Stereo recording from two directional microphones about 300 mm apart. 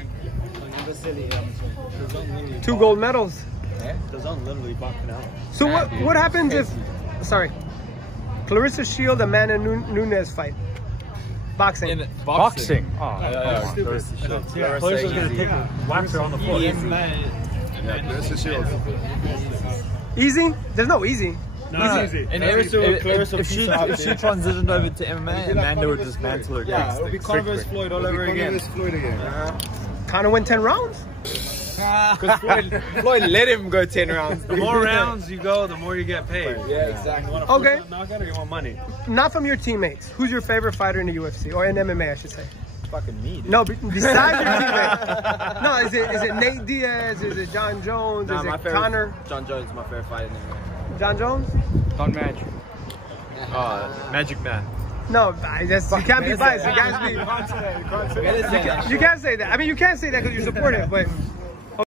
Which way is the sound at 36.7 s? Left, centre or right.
Centre.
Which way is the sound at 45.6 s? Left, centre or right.
Centre.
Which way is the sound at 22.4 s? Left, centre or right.
Left.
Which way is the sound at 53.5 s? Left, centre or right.
Centre.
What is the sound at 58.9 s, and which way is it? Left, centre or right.
Speech, centre.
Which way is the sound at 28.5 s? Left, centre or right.
Left.